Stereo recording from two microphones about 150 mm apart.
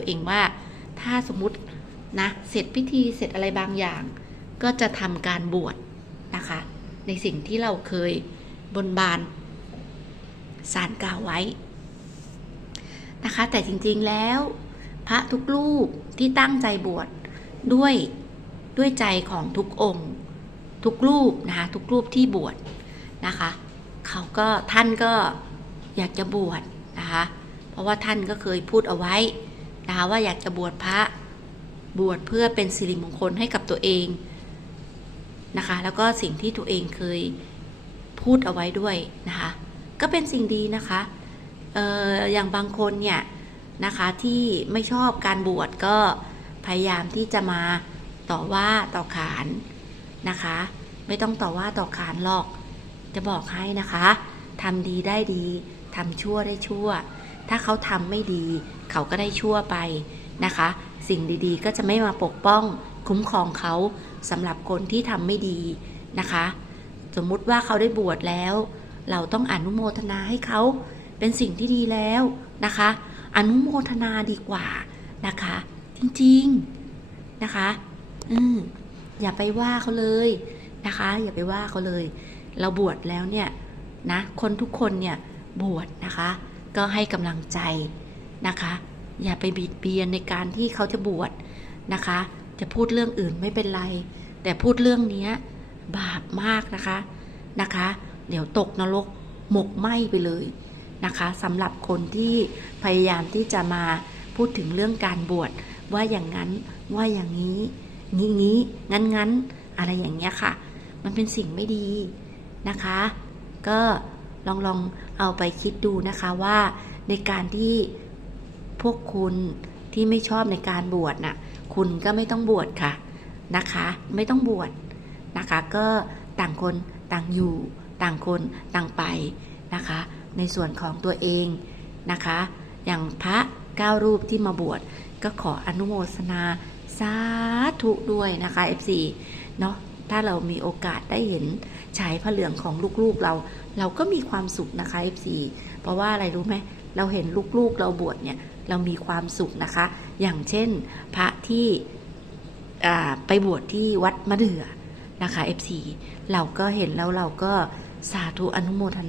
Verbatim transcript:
เองว่าถ้าสมมุตินะเสร็จพิธีเสร็จอะไรบางอย่างก็จะทำการบวชนะคะในสิ่งที่เราเคยบนบานสารกล่าวไว้นะคะแต่จริงๆแล้วพระทุกรูปที่ตั้งใจบวชด้วยด้วยใจของทุกองค์ทุกรูปนะคะทุกรูปที่บวชนะคะเขาก็ท่านก็อยากจะบวชนะคะเพราะว่าท่านก็เคยพูดเอาไว้นะคะว่าอยากจะบวชพระบวชเพื่อเป็นสิริมงคลให้กับตัวเองนะคะแล้วก็สิ่งที่ตัวเองเคยพูดเอาไว้ด้วยนะคะก็เป็นสิ่งดีนะคะเอ่ออย่างบางคนเนี่ยนะคะที่ไม่ชอบการบวชก็พยายามที่จะมาต่อว่าต่อขานนะคะไม่ต้องต่อว่าต่อขานหรอกจะบอกให้นะคะทำดีได้ดีทำชั่วได้ชั่วถ้าเขาทำไม่ดีเขาก็ได้ชั่วไปนะคะสิ่งดีๆก็จะไม่มาปกป้องคุ้มครองเขาสำหรับคนที่ทำไม่ดีนะคะสมมุติว่าเขาได้บวชแล้วเราต้องอนุโมทนาให้เขาเป็นสิ่งที่ดีแล้วนะคะอนุโมทนาดีกว่านะคะจริงๆนะคะอืมอย่าไปว่าเขาเลยนะคะอย่าไปว่าเขาเลยเราบวชแล้วเนี่ยนะคนทุกคนเนี่ยบวชนะคะก็ให้กำลังใจนะคะอย่าไปบิดเบียนในการที่เขาจะบวชนะคะจะพูดเรื่องอื่นไม่เป็นไรแต่พูดเรื่องนี้บาปมากนะคะนะคะเดี๋ยวตกนรกหมกไหม้ไปเลยนะคะสำหรับคนที่พยายามที่จะมาพูดถึงเรื่องการบวชว่าอย่างนั้นว่าอย่างนี้งี้งี้งั้นงั้นอะไรอย่างเงี้ยค่ะมันเป็นสิ่งไม่ดีนะคะก็ลองลองเอาไปคิดดูนะคะว่าในการที่พวกคุณที่ไม่ชอบในการบวชน่ะคุณก็ไม่ต้องบวชค่ะนะคะไม่ต้องบวชนะคะก็ต่างคนต่างอยู่ต่างคนต่างไปนะคะในส่วนของตัวเองนะคะอย่างพระเก้ารูปที่มาบวชก็ขออนุโมทนาสาธุด้วยนะคะ เอฟ ซี เนาะถ้าเรามีโอกาสได้เห็นฉายพระเหลืองของลูกๆเราเราก็มีความสุขนะคะ เอฟ ซี เพราะว่าอะไรรู้ไหมเราเห็นลูกๆเราบวชเนี่ยเรามีความสุขนะคะอย่างเช่นพระที่ไปบวชที่วัดมะเดื่อนะคะ เอฟ ซี เราก็เห็นแล้วเราก็สาธุอนุโมทนา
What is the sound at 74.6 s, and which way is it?
A woman's voice, 5° right (ahead or behind).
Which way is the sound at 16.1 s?
10° right (ahead or behind).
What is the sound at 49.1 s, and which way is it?
A woman's voice, centre (ahead or behind).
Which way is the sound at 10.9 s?
10° right (ahead or behind).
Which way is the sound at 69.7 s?
25° right (ahead or behind).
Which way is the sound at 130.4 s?
20° right (ahead or behind).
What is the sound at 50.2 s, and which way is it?
A woman's voice, 10° right (ahead or behind).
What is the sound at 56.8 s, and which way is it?
A woman's voice, 5° right (ahead or behind).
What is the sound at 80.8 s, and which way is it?
A woman's voice, 10° right (ahead or behind).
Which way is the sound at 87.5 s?
15° right (ahead or behind).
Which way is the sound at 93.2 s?
20° right (ahead or behind).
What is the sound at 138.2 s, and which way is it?
A woman's voice, 20° right (ahead or behind).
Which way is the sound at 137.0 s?
5° right (ahead or behind).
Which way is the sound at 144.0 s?
15° right (ahead or behind).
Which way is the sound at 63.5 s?
5° right (ahead or behind).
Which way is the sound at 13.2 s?
5° right (ahead or behind).